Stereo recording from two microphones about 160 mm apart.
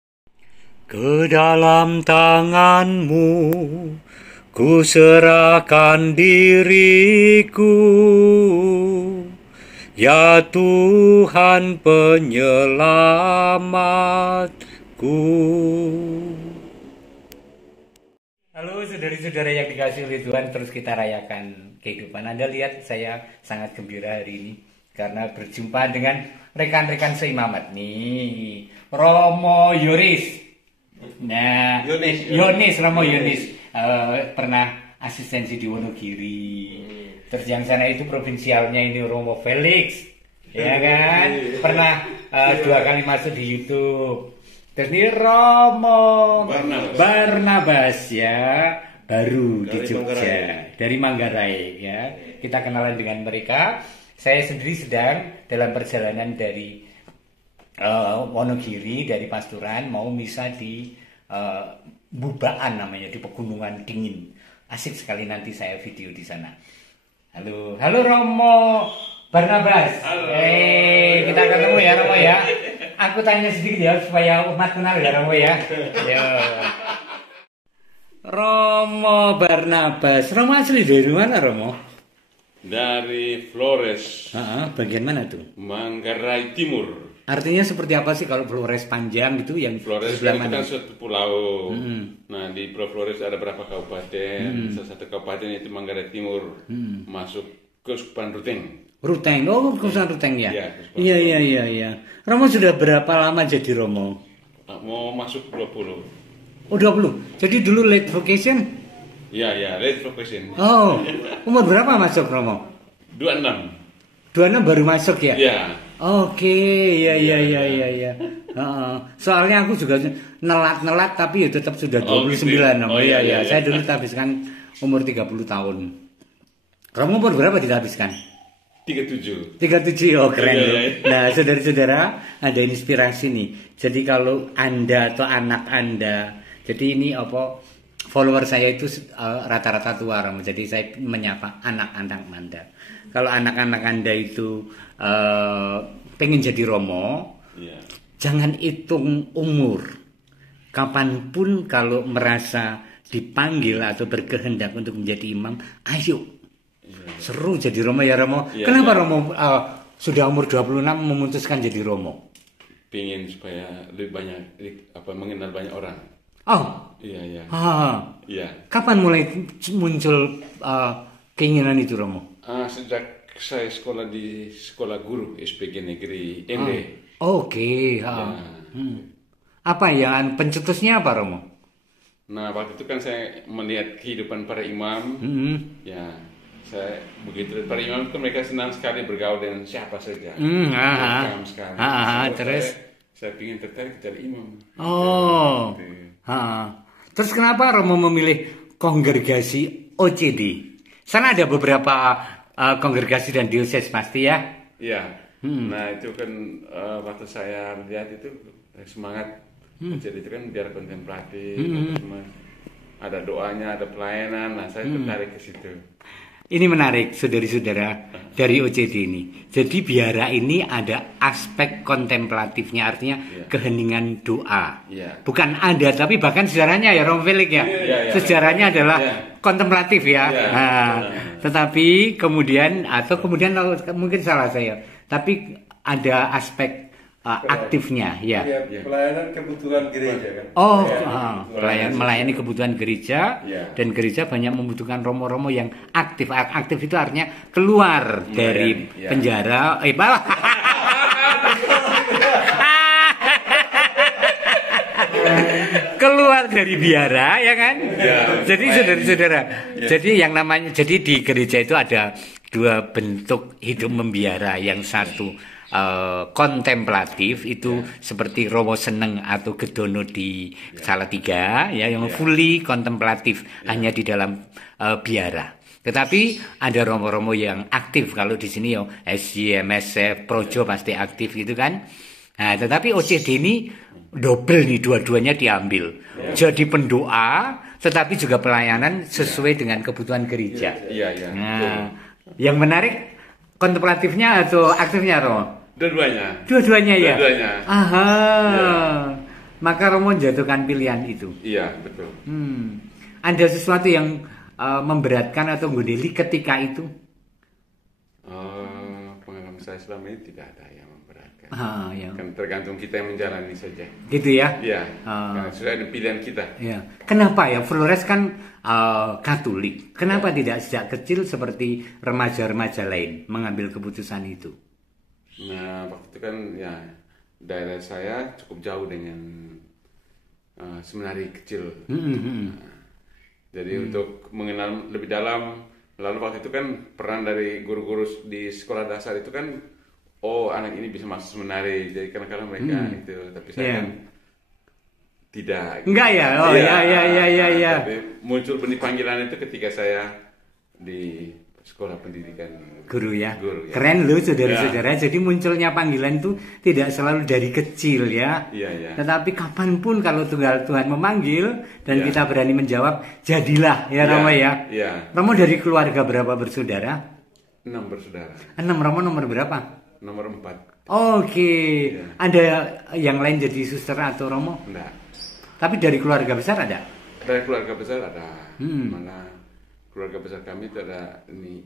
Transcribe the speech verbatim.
Ke dalam tangan-Mu ku serahkan diriku, ya Tuhan penyelamatku. Halo saudara-saudara yang dikasihi oleh Tuhan, terus kita rayakan kehidupan. Anda lihat saya sangat gembira hari ini karena berjumpa dengan rekan-rekan seimamat nih, Romo Yoris. Nah, Yonis, Yonis, Romo Yonis uh, pernah asistensi di Wonogiri. Hmm. Terus yang sana itu provinsialnya ini Romo Felix, ya kan? Pernah uh, dua kali masuk di YouTube. Terus ini Romo Barnabas, Barnabas ya, baru dari di Jogja, Manggarai. dari Manggarai ya. Kita kenalan dengan mereka. Saya sendiri sedang dalam perjalanan dari Uh, Wonogiri, dari pasturan mau misa di uh, Bubaan namanya, di Pegunungan Dingin. Asik sekali, nanti saya video di sana. Halo, halo Romo Barnabas. Halo. Eh, kita ketemu ya Romo ya. Aku tanya sedikit ya supaya umat kenal ya Romo ya. Yo. Romo Barnabas, Romo asli dari mana Romo? Dari Flores. Uh-huh. Bagian mana tuh? Manggarai Timur. Artinya seperti apa sih kalau Flores panjang itu yang Flores itu kan satu pulau. Hmm. Nah di Pulau Flores ada berapa kabupaten? Hmm. Salah satu kabupaten itu Manggarai Timur, hmm. masuk ke Keuskupan Ruteng. Ruteng, oh Keuskupan Ruteng ya. Iya iya iya iya. Romo sudah berapa lama jadi Romo? Mau masuk dua puluh. Oh dua puluh. Jadi dulu late vocation? Iya iya late vocation. Oh umur berapa masuk Romo? dua puluh enam. dua puluh enam baru masuk ya? Iya. Oke, iya iya iya iya iya. Uh, soalnya aku juga nelat-nelat tapi ya tetap sudah dua puluh sembilan. Oh, oh iya, iya iya. Saya dulu habiskan umur tiga puluh tahun. Kamu umur berapa dihabiskan? tiga puluh tujuh. tiga puluh tujuh, oh keren. Iya, iya. Nah, saudara-saudara, ada inspirasi nih. Jadi kalau Anda atau anak Anda, jadi ini apa follower saya itu uh, rata-rata tua, jadi saya menyapa anak-anak Anda. Kalau anak-anak Anda itu uh, pengen jadi Romo, yeah. jangan hitung umur. Kapanpun kalau merasa dipanggil atau berkehendak untuk menjadi imam, ayo. Yeah. Seru jadi Romo ya Romo. Yeah, Kenapa yeah. Romo uh, sudah umur dua puluh enam memutuskan jadi Romo? Pengen supaya lebih banyak apa mengenal banyak orang. Oh. Iya iya. Ah. Iya. Kapan mulai muncul uh, keinginan itu Romo? Ah, sejak saya sekolah di sekolah guru S P G Negeri Ende. Oh, Oke. Okay. Ya. Hmm. Apa yang pencetusnya apa Romo? Nah waktu itu kan saya melihat kehidupan para imam. Hmm. Ya, saya begitu para imam itu mereka senang sekali bergaul dengan siapa saja. Hmm. Ah. Sekali. Ah. So, terus saya, saya ingin tertarik jadi imam. Oh. Ya, ah. Terus kenapa Romo memilih kongregasi O C D? Sana ada beberapa uh, kongregasi dan diocese pasti ya? Iya. Hmm. Nah itu kan uh, waktu saya lihat itu semangat hmm. jadi itu kan biar kontemplatif, hmm. ada doanya, ada pelayanan. Nah saya hmm. tertarik ke situ. Ini menarik saudara-saudara dari O C D ini. Jadi biara ini ada aspek kontemplatifnya, artinya yeah. keheningan doa. Yeah. Bukan ada, tapi bahkan sejarahnya ya Romo Felix ya. Yeah, yeah, yeah. Sejarahnya adalah yeah. kontemplatif ya. Yeah. Nah, yeah. Tetapi kemudian atau kemudian mungkin salah saya, tapi ada aspek uh, aktifnya ya. Yeah, pelayanan kebutuhan gereja kan. Oh, uh, pelayan melayani kebutuhan gereja yeah. dan gereja banyak membutuhkan romo-romo yang aktif. Aktif itu artinya keluar yeah, dari yeah. penjara. Eh, bawah. Keluar dari biara ya kan. Yeah, jadi saudara-saudara, yeah. jadi yang namanya jadi di gereja itu ada dua bentuk hidup membiara. Yang satu Uh, kontemplatif itu yeah. seperti Romo Seneng atau Gedono di yeah. Salatiga ya yang yeah. fully kontemplatif yeah. hanya di dalam uh, biara. Tetapi ada romo-romo yang aktif. Kalau di sini ya S Y M S F Projo yeah. pasti aktif gitu kan. Nah, tetapi O C D ini double nih, dua-duanya diambil. Yeah. Jadi pendoa tetapi juga pelayanan sesuai yeah. dengan kebutuhan gereja. Yeah. Yeah, yeah. Nah, yeah. yang menarik kontemplatifnya atau aktifnya Romo? Dua-duanya. Dua-duanya ya? Dua-duanya. Aha. Ya. Maka Romo menjatuhkan pilihan itu. Iya, betul. Hmm. Ada sesuatu yang uh, memberatkan atau menggundeli ketika itu? Uh, pengalaman saya selama ini tidak ada yang memberatkan. Ah, ya. Kan tergantung kita yang menjalani saja. Gitu ya? Iya. Uh. Karena sudah ada pilihan kita. Ya. Kenapa ya? Flores kan uh, Katolik. Kenapa ya. tidak sejak kecil seperti remaja-remaja lain mengambil keputusan itu? Nah, waktu itu kan ya daerah saya cukup jauh dengan uh, seminari kecil. Mm-hmm. Nah, jadi mm. untuk mengenal lebih dalam, lalu waktu itu kan peran dari guru-guru di sekolah dasar itu kan, oh anak ini bisa masuk seminari, jadi kadang-kadang mereka mm. itu, tapi saya yeah. kan tidak. Enggak ya? Oh ya ya ya ya ya. Tapi muncul benih panggilan itu ketika saya di sekolah pendidikan guru ya, guru, ya. Keren loh saudara-saudara. Ya. Jadi munculnya panggilan itu tidak selalu dari kecil ya, ya, ya. Tetapi kapanpun kalau tunggal Tuhan memanggil dan ya. kita berani menjawab, jadilah ya, ya. Romo ya. ya. Romo dari keluarga berapa bersaudara? Enam bersaudara. Enam. Romo nomor berapa? Nomor empat. Oke. Okay. Ya. Ada yang lain jadi suster atau Romo? Enggak. Tapi dari keluarga besar ada? Dari keluarga besar ada. Hmm. Mana keluarga besar kami itu ada ini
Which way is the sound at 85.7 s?
5° left (ahead or behind).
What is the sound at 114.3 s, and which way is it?
A man's voice, 25° right (ahead or behind).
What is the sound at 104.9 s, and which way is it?
Speech, centre (ahead or behind).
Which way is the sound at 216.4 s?
Centre (ahead or behind).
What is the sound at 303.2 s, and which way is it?
Speech, 10° left (ahead or behind).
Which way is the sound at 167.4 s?
15° right (ahead or behind).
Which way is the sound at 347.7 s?
5° right (ahead or behind).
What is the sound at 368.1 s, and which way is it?
A man's voice, centre (ahead or behind).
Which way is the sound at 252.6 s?
5° left (ahead or behind).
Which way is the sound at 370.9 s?
15° left (ahead or behind).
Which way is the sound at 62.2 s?
20° left (ahead or behind).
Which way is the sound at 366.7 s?
Centre (ahead or behind).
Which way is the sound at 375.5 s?
10° left (ahead or behind).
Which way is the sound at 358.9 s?
15° left (ahead or behind).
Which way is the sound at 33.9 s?
40° left (ahead or behind).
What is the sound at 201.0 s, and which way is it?
A man's voice, centre (ahead or behind).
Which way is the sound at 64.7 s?
20° left (ahead or behind).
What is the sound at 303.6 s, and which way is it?
Speech, centre (ahead or behind).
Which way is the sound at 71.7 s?
25° left (ahead or behind).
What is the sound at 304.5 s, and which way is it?
Speech, 15° left (ahead or behind).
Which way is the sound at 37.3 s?
45° left (ahead or behind).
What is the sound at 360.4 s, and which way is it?
A man's voice, 20° left (ahead or behind).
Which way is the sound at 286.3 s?
5° left (ahead or behind).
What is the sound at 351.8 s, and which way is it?
Speech, 10° right (ahead or behind).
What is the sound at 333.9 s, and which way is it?
Speech, 5° right (ahead or behind).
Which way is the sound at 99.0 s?
25° right (ahead or behind).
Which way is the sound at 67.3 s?
30° left (ahead or behind).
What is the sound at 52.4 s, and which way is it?
Speech, 35° left (ahead or behind).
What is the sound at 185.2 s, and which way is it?
A man's voice, 15° right (ahead or behind).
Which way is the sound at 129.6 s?
20° right (ahead or behind).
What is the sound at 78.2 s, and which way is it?
Speech, 20° right (ahead or behind).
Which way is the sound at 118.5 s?
20° right (ahead or behind).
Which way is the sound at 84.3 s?
25° right (ahead or behind).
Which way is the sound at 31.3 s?
30° left (ahead or behind).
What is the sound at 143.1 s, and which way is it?
A man's voice, 15° right (ahead or behind).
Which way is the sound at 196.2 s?
15° left (ahead or behind).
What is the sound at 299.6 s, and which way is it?
Speech, 15° left (ahead or behind).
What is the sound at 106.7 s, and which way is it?
A man's voice, 20° right (ahead or behind).